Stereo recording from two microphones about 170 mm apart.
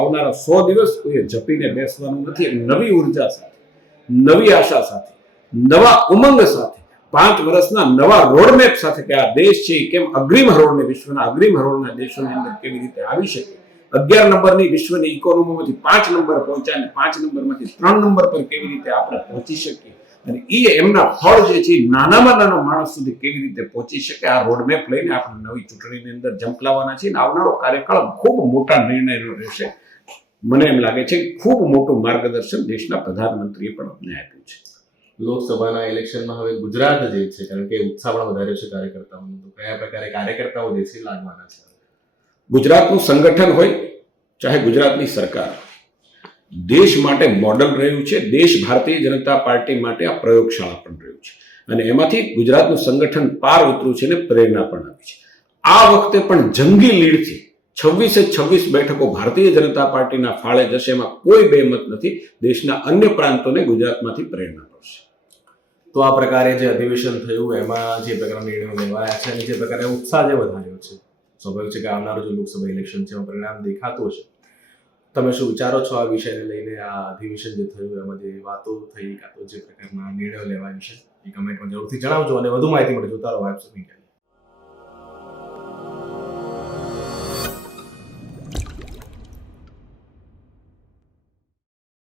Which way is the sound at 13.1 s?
15° left (ahead or behind).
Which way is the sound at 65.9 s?
10° right (ahead or behind).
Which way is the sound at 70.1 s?
10° right (ahead or behind).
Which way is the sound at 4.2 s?
15° left (ahead or behind).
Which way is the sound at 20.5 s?
15° left (ahead or behind).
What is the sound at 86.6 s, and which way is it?
Music, centre (ahead or behind).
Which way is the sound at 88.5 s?
Centre (ahead or behind).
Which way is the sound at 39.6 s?
10° right (ahead or behind).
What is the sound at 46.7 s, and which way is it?
Speech, 15° left (ahead or behind).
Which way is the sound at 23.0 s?
15° left (ahead or behind).